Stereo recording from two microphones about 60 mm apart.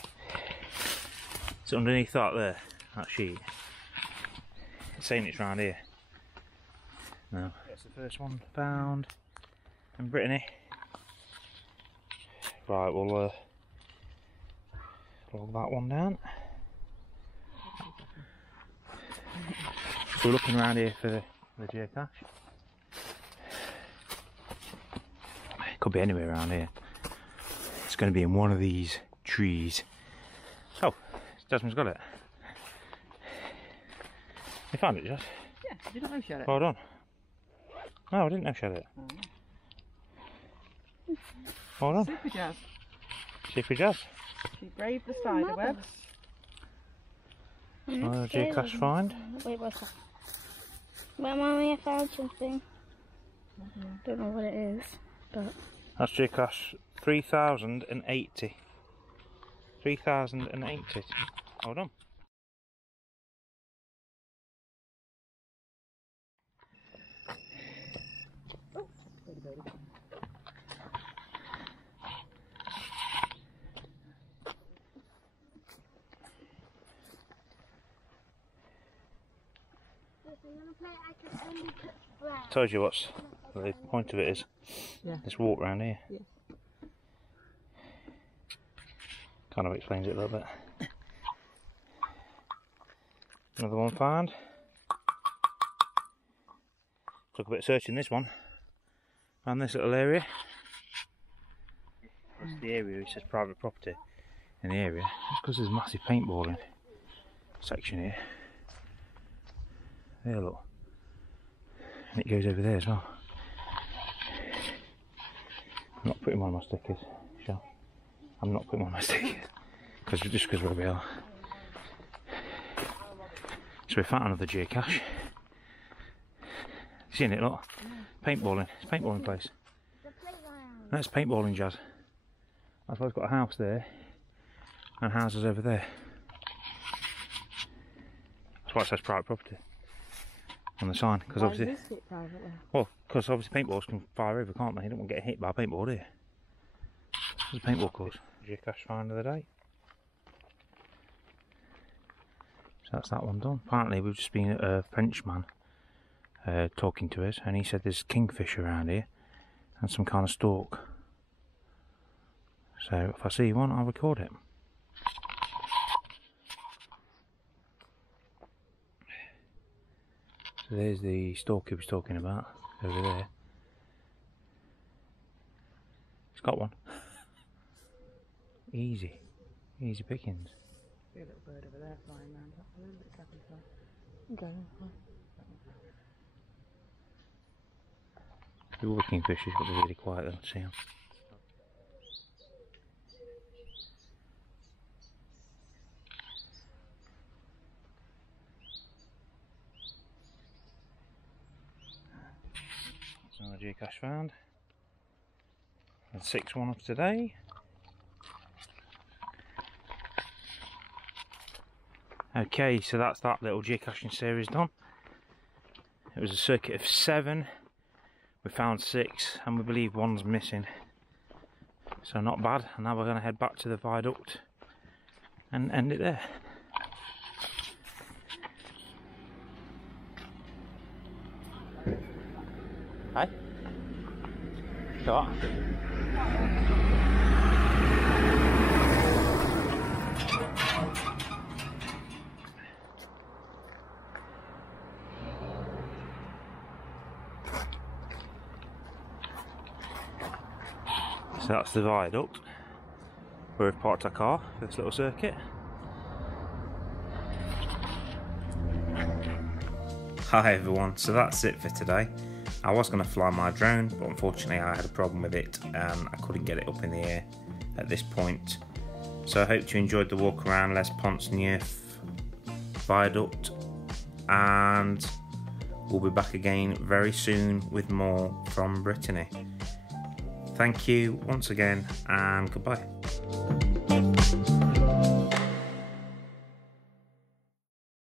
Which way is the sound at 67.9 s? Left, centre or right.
Left.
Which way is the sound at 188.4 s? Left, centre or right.
Centre.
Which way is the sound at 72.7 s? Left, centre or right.
Centre.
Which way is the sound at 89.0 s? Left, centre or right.
Centre.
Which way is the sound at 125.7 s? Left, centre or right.
Centre.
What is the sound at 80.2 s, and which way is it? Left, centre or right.
Speech, left.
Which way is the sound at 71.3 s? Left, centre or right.
Centre.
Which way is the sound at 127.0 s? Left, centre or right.
Centre.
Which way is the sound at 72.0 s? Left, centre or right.
Centre.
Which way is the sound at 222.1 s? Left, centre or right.
Centre.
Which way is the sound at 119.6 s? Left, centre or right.
Centre.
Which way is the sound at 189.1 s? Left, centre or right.
Centre.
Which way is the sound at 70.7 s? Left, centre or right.
Right.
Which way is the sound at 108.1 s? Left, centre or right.
Left.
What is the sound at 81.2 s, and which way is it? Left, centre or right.
Speech, left.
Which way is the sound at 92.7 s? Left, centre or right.
Left.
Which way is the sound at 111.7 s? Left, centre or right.
Left.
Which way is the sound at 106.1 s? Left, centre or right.
Centre.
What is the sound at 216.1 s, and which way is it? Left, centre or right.
Speech, centre.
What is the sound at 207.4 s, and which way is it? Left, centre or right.
Biting, centre.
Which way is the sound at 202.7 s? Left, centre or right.
Left.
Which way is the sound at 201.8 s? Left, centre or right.
Centre.